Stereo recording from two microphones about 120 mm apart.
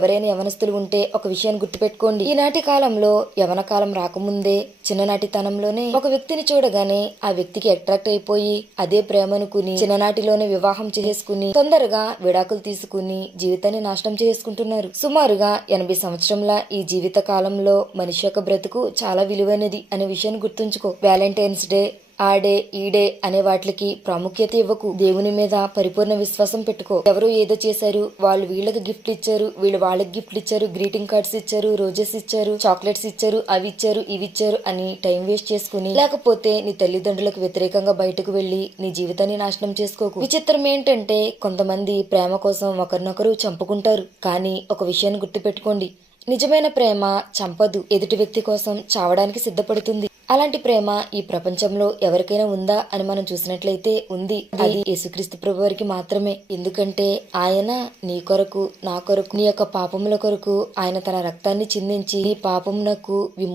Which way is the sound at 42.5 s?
20° right (ahead or behind).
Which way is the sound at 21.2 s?
15° right (ahead or behind).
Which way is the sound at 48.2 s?
50° right (ahead or behind).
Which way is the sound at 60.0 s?
50° right (ahead or behind).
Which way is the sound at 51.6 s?
20° right (ahead or behind).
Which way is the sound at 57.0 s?
45° right (ahead or behind).